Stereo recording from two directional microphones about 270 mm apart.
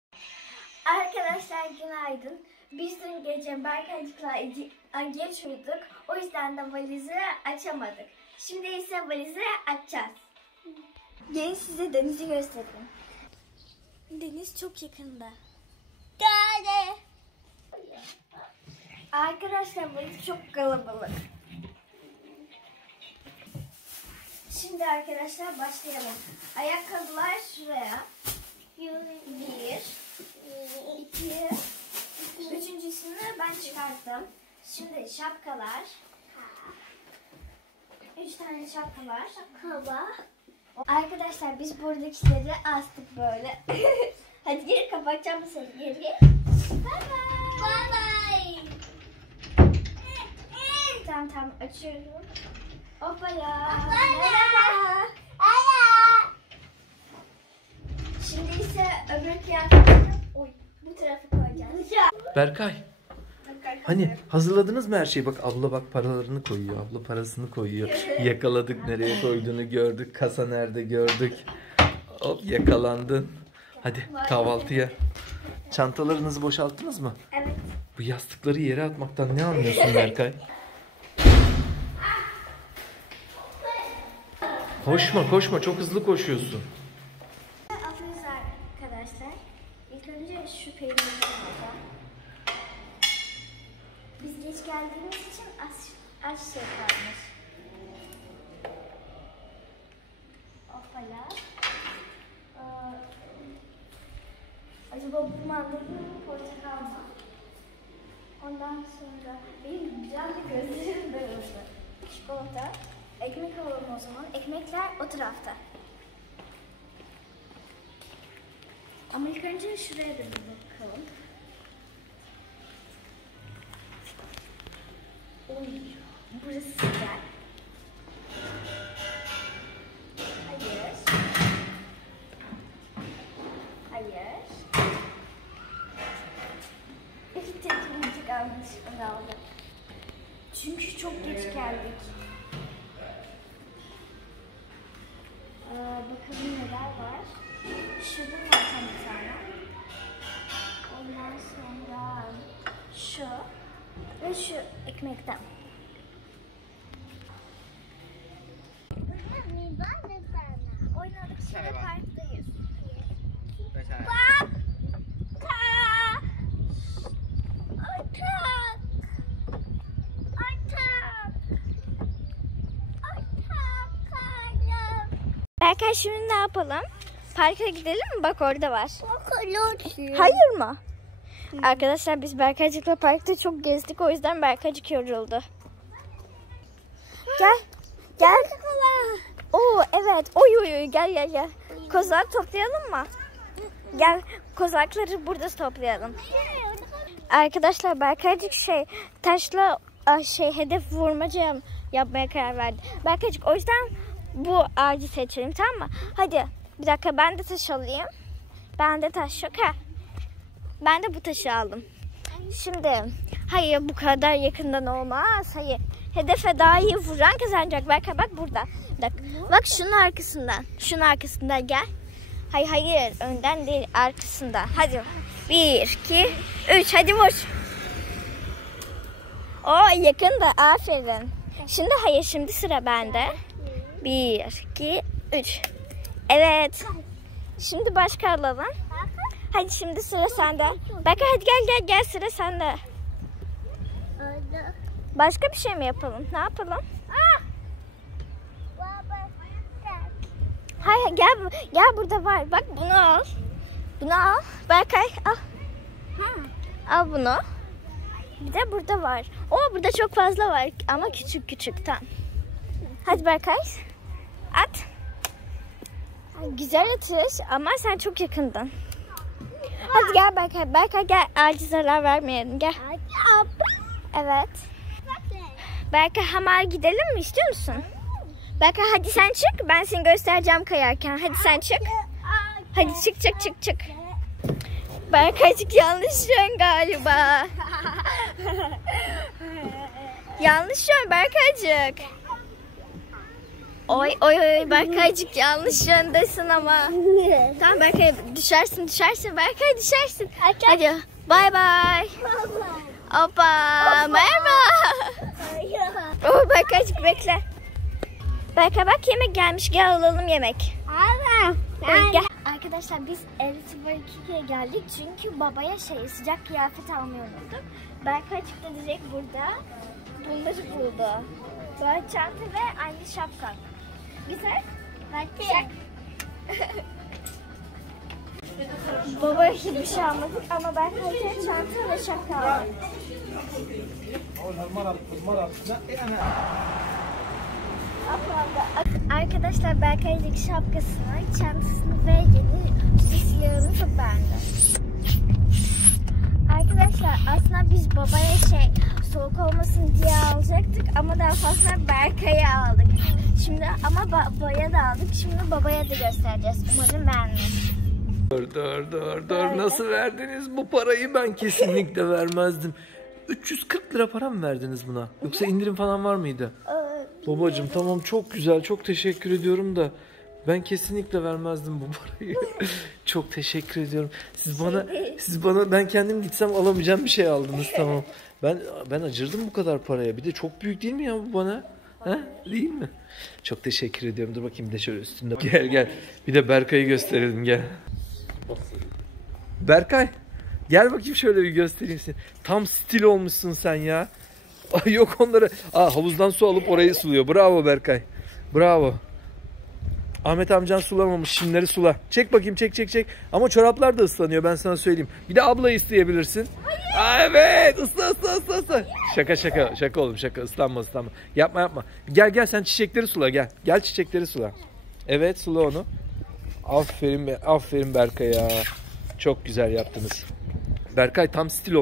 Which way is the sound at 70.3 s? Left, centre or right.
Centre.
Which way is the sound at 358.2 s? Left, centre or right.
Centre.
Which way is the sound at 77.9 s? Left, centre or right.
Centre.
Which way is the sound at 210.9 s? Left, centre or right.
Centre.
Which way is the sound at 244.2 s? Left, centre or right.
Right.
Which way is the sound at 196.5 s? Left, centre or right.
Right.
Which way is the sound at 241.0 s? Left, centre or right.
Centre.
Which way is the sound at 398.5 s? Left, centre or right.
Centre.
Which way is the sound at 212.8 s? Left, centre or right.
Centre.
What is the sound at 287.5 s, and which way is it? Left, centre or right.
Laughter, centre.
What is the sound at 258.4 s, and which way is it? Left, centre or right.
Speech, centre.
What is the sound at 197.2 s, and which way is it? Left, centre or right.
Speech, centre.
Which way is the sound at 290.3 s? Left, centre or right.
Centre.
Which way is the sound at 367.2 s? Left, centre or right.
Centre.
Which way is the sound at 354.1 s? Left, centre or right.
Right.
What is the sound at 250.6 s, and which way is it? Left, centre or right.
A woman's voice, centre.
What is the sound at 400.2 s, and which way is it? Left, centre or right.
Speech, centre.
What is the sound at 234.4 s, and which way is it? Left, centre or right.
A woman's voice, centre.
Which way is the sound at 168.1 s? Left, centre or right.
Centre.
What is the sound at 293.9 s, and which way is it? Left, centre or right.
Speech, centre.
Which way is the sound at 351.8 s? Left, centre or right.
Right.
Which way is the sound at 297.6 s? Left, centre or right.
Left.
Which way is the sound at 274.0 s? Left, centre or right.
Centre.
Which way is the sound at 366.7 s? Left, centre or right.
Centre.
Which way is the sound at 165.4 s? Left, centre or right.
Centre.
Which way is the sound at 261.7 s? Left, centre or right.
Centre.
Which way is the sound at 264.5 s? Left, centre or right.
Centre.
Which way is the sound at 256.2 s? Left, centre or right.
Right.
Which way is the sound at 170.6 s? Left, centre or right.
Centre.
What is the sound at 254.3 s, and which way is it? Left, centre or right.
Speech, centre.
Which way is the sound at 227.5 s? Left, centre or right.
Left.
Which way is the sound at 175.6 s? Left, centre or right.
Centre.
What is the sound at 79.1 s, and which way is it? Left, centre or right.
Speech, centre.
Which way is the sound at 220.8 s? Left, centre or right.
Centre.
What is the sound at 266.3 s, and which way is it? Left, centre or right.
Speech, centre.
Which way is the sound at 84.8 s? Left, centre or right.
Centre.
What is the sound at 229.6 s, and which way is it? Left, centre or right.
A woman's voice, centre.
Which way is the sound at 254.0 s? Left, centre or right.
Centre.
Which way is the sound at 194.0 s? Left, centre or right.
Centre.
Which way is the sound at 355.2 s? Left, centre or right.
Centre.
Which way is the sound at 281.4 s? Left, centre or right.
Centre.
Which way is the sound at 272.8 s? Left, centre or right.
Centre.